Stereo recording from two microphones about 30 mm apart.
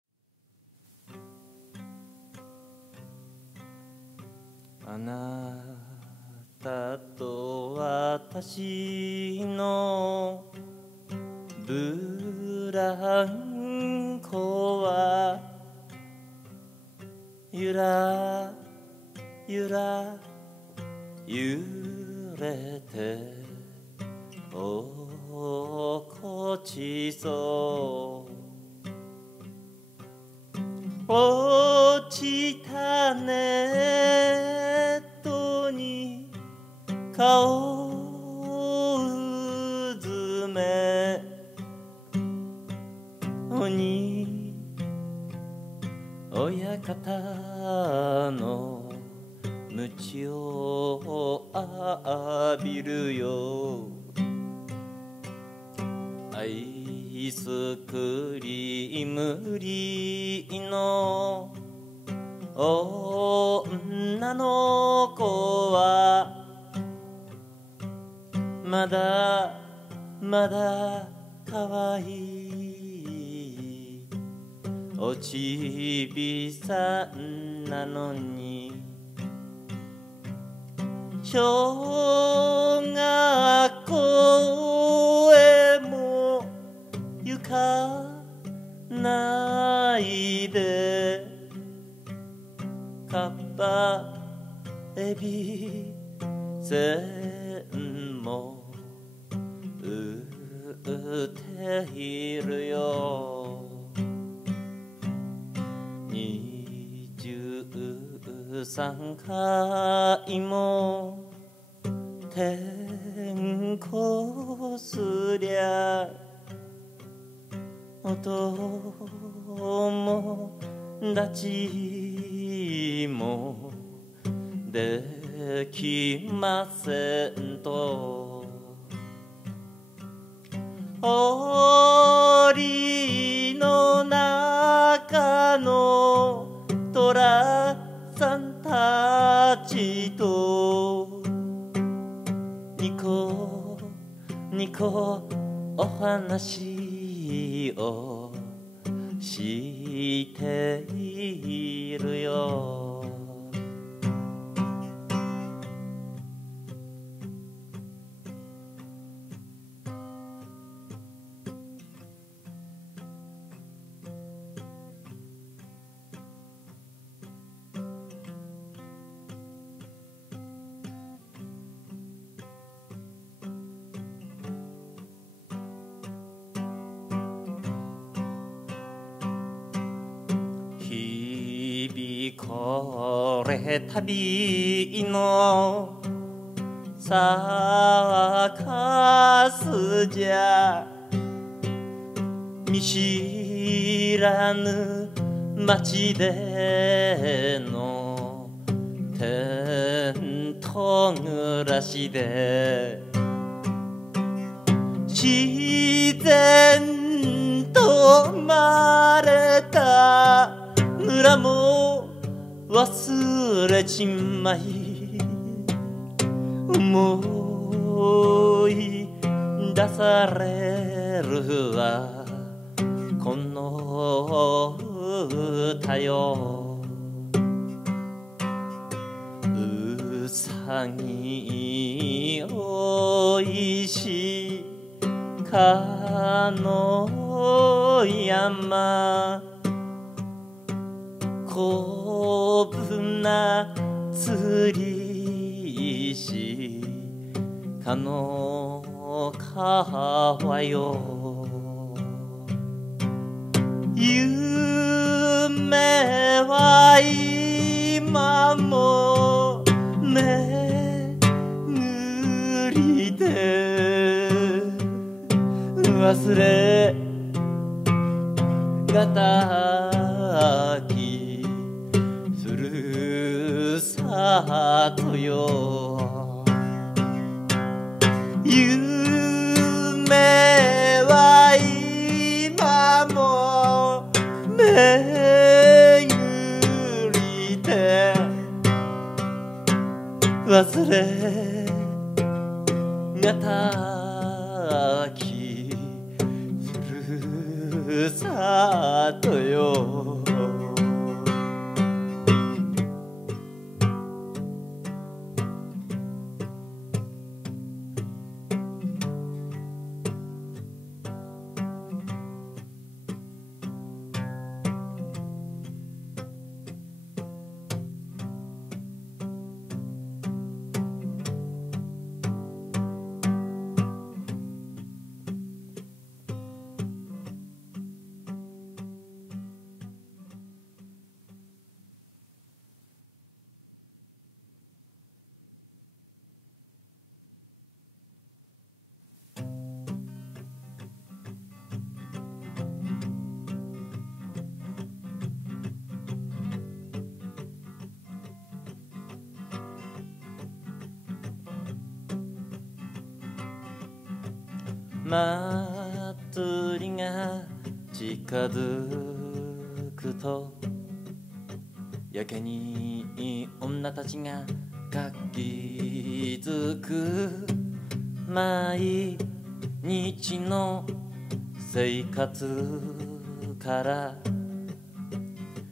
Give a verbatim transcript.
あなたと私のブランコはゆらゆら揺れて落っこちそう落ちたネットに顔をうずめ鬼親方の鞭を浴びるよアイスクリーム売りの女の子はまだまだかわいいおちびさんなのに小学校へも行かないでカッパエビせんも売っているよにじゅうさんかいも転校すりゃお友達もできませんと檻の中の虎さんたちとニコニコお話をしているよこれ旅のサーカスじゃ 見知らぬ街でのテント暮らしで自然と生まれた村も忘れちまい思い出されるわこの歌ようさぎおいしかの山こぶな釣りしかの川よ夢は今も巡りで忘れがたきふるさとよ夢は今も巡りて忘れがたきふるさとよ祭りが近づくとやけに女たちが活気づく毎日の生活から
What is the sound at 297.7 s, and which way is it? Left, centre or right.
Music, left.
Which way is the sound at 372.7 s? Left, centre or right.
Left.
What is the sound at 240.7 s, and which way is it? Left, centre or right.
Music, left.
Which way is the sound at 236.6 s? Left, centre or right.
Centre.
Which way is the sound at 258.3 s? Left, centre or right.
Left.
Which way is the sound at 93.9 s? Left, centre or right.
Centre.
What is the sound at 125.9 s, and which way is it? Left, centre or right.
Music, centre.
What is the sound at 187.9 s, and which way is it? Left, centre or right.
Music, left.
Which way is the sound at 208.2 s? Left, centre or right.
Left.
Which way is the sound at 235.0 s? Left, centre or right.
Left.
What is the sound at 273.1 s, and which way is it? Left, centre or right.
Music, left.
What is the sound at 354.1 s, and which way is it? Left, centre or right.
Music, left.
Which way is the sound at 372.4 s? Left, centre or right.
Centre.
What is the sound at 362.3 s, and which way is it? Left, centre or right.
Mantra, centre.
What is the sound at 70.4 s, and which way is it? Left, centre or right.
Music, centre.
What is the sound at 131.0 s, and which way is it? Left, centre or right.
Music, centre.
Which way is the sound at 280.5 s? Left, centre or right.
Left.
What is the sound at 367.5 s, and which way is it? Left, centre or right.
Music, centre.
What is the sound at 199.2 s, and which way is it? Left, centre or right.
Mantra, centre.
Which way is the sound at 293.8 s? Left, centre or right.
Centre.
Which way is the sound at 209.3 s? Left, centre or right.
Left.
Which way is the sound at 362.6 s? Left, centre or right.
Left.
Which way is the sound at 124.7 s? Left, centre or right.
Centre.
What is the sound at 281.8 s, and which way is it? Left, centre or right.
Music, left.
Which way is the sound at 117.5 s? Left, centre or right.
Centre.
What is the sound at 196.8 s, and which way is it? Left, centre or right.
Mantra, centre.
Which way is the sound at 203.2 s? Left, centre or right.
Centre.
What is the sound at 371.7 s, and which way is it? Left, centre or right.
Mantra, left.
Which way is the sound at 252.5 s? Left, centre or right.
Centre.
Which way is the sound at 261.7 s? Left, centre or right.
Left.